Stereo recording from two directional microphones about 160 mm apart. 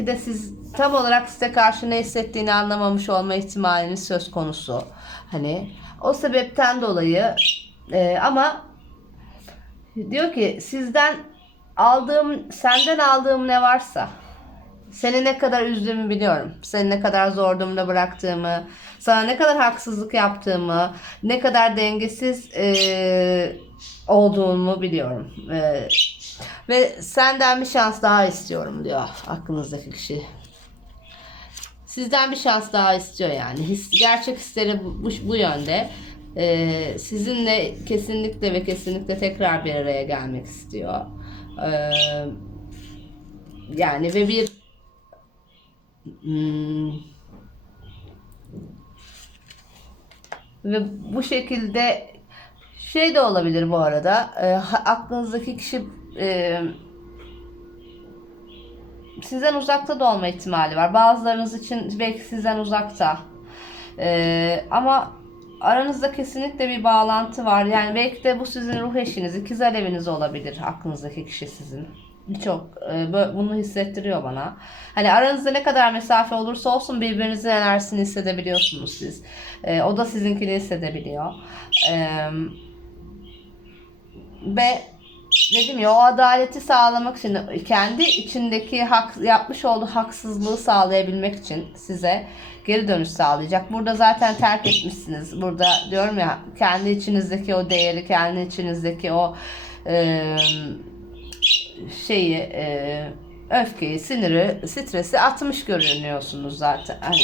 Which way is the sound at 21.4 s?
20° left (ahead or behind).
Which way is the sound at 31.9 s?
30° left (ahead or behind).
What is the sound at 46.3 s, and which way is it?
Speech, 35° left (ahead or behind).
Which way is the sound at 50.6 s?
15° left (ahead or behind).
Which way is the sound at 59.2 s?
15° left (ahead or behind).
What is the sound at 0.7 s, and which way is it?
A woman's voice, 15° left (ahead or behind).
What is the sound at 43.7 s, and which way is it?
Speech, 35° left (ahead or behind).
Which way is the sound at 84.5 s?
20° left (ahead or behind).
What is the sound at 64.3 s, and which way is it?
A woman's voice, 15° left (ahead or behind).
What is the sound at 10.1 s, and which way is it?
A woman's voice, 15° left (ahead or behind).